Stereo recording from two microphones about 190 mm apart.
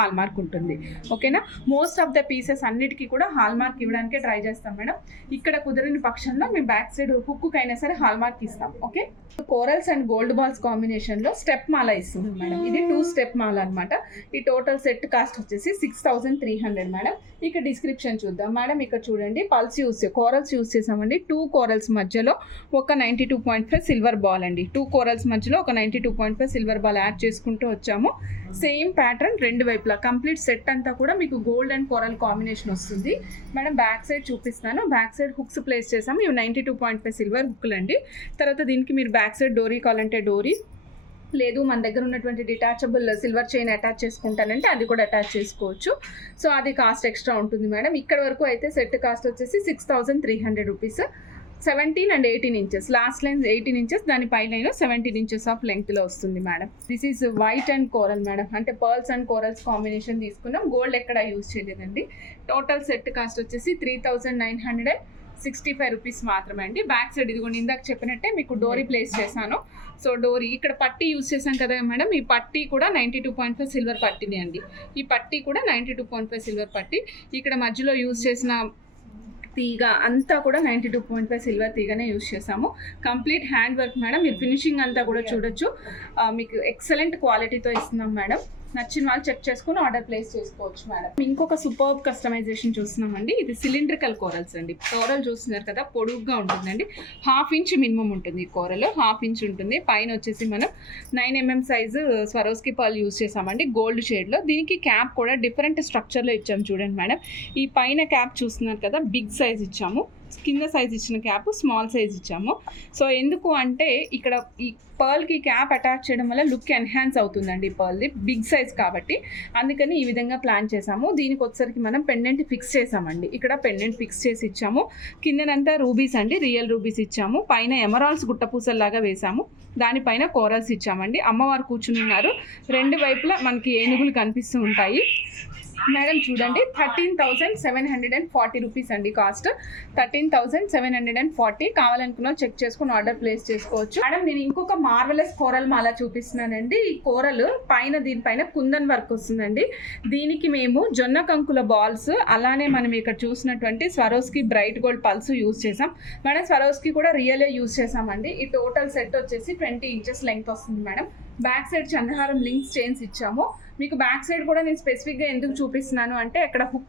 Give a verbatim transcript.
Hall mark ఉంటుంది. ఓకేనా, most of the pieces అన్నిటికీ కూడా హాల్ మార్క్ ఇవ్వడానికే ట్రై చేస్తాం మేడం. ఇక్కడ కుదరని పక్షంలో మేము బ్యాక్ సైడ్ హుక్కుకైనా సరే హాల్ మార్క్ ఇస్తాం. Okay, corals and gold balls కాంబినేషన్లో స్టెప్ మాల ఇస్తుంది మేడం. ఇది టూ స్టెప్ మాల అనమాట. ఈ టోటల్ సెట్ కాస్ట్ వచ్చేసి six thousand three hundred madam. ఇక డిస్క్రిప్షన్ చూద్దాం మేడం. ఇక్కడ చూడండి, పల్స్ యూస్ కోరల్స్ యూస్ చేసామండి. టూ కోరల్స్ మధ్యలో ఒక ninety two point five silver ball అండి. టూ కోరల్స్ మధ్యలో ఒక ninety two point five silver ball add చేసుకుంటూ వచ్చాము. సేమ్ ప్యాటర్న్ రెండు వైపులా కంప్లీట్ సెట్ అంతా కూడా మీకు గోల్డ్ అండ్ కోరల్ కాంబినేషన్ వస్తుంది మేడం. బ్యాక్ సైడ్ చూపిస్తాను. బ్యాక్ సైడ్ హుక్స్ ప్లేస్ చేసాము. ఇవి ninety two point five silver హుక్లు అండి. తర్వాత దీనికి మీరు బ్యాక్ సైడ్ డోరీ కావాలంటే డోరీ, లేదు మన దగ్గర ఉన్నటువంటి డిటాచబుల్ సిల్వర్ చైన్ అటాచ్ చేసుకుంటానంటే అది కూడా అటాచ్ చేసుకోవచ్చు. సో అది కాస్ట్ ఎక్స్ట్రా ఉంటుంది మేడం. ఇక్కడ వరకు అయితే సెట్ కాస్ట్ వచ్చేసి six thousand three hundred rupees. Seventeen and eighteen inches, last line eighteen inches, దాని పై లైన్ సెవెంటీన్ ఇంచెస్ ఆఫ్ లెంగ్త్లో వస్తుంది madam. This is white and coral madam. అంటే పర్ల్స్ అండ్ కోరల్స్ కాంబినేషన్ తీసుకున్నాం. Gold ఎక్కడ use చేయలేదండి. Total set cost వచ్చేసి three thousand nine hundred and sixty five rupees మాత్రమే అండి. Back side ఇదిగోండి ఇందాక చెప్పినట్టే మీకు డోరీ ప్లేస్ చేశాను. సో డోరీ ఇక్కడ పట్టీ యూజ్ చేశాం కదా మేడం. ఈ పట్టీ కూడా ninety two point five silver పట్టీనే అండి. ఈ పట్టీ కూడా ninety two point five silver పట్టీ. ఇక్కడ మధ్యలో యూజ్ చేసిన తీగ అంతా కూడా ninety two point five silver తీగనే use చేసాము. Complete hand work madam. మీరు ఫినిషింగ్ అంతా కూడా చూడొచ్చు. మీకు ఎక్సలెంట్ క్వాలిటీతో ఇస్తున్నాం మేడం. నచ్చిన వాళ్ళు చెక్ చేసుకుని ఆర్డర్ ప్లేస్ చేసుకోవచ్చు మేడం. ఇంకొక సూపర్ కస్టమైజేషన్ చూస్తున్నామండి. ఇది సిలిండ్రికల్ కోరల్స్ అండి. కోరల్ చూస్తున్నారు కదా, పొడుగ్గా ఉంటుందండి. హాఫ్ ఇంచ్ మినిమం ఉంటుంది. కోరల్ హాఫ్ ఇంచ్ ఉంటుంది. పైన వచ్చేసి మనం nine MM size Swarovski pearl use చేసామండి గోల్డ్ షేడ్లో. దీనికి క్యాప్ కూడా డిఫరెంట్ స్ట్రక్చర్లో ఇచ్చాము చూడండి మేడం. ఈ పైన క్యాప్ చూస్తున్నారు కదా, బిగ్ సైజ్ ఇచ్చాము. కింద సైజ్ ఇచ్చిన క్యాప్ స్మాల్ సైజ్ ఇచ్చాము. సో ఎందుకు అంటే ఇక్కడ ఈ పర్ల్కి క్యాప్ అటాచ్ చేయడం వల్ల లుక్ ఎన్హాన్స్ అవుతుందండి. పర్ల్ది బిగ్ సైజ్ కాబట్టి అందుకని ఈ విధంగా ప్లాన్ చేసాము. దీనికి వచ్చేసరికి మనం పెండెంట్ ఫిక్స్ చేసామండి. ఇక్కడ పెండెంట్ ఫిక్స్ చేసి ఇచ్చాము. కిందనంతా రూబీస్ అండి, రియల్ రూబీస్ ఇచ్చాము. పైన ఎమరాల్డ్స్ గుట్టపూసల్లాగా వేసాము. దానిపైన కోరల్స్ ఇచ్చామండి. అమ్మవారు కూర్చుని ఉన్నారు. రెండు వైపులా మనకి ఏనుగులు కనిపిస్తూ ఉంటాయి మేడం. చూడండి, thirteen thousand seven hundred and forty rupees అండి cost. Thirteen thousand seven hundred and forty. కావాలనుకున్నా చెక్ చేసుకుని ఆర్డర్ ప్లేస్ చేసుకోవచ్చు మేడం. నేను ఇంకొక మార్వెలస్ కోరల్ మాల చూపిస్తున్నానండి. ఈ కోరల్ పైన దీనిపైన కుందన్ వర్క్ వస్తుందండి. దీనికి మేము జొన్న కంకుల బాల్స్, అలానే మనం ఇక్కడ చూసినటువంటి Swarovski bright gold pulse use చేసాం మేడం. స్వరోస్కి కూడా రియలే యూజ్ చేసామండి. ఈ టోటల్ సెట్ వచ్చేసి ట్వంటీ ఇంచెస్ లెంగ్త్ వస్తుంది madam. Back side చంద్రహారం links chains ఇచ్చాము. మీకు బ్యాక్ సైడ్ కూడా నేను స్పెసిఫిక్గా ఎందుకు చూపిస్తున్నాను అంటే అక్కడ హుక్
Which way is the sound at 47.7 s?
50° left (ahead or behind).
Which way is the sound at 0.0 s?
65° left (ahead or behind).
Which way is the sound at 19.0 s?
60° left (ahead or behind).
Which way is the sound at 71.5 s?
60° left (ahead or behind).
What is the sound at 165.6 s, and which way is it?
A woman's voice, 60° left (ahead or behind).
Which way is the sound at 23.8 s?
60° left (ahead or behind).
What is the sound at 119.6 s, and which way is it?
A woman's voice, 60° left (ahead or behind).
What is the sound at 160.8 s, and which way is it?
A woman's voice, 45° left (ahead or behind).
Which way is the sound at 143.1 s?
55° left (ahead or behind).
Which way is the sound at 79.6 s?
75° left (ahead or behind).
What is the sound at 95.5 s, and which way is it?
A woman's voice, 60° left (ahead or behind).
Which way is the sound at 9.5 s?
50° left (ahead or behind).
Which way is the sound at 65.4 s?
75° left (ahead or behind).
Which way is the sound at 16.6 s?
45° left (ahead or behind).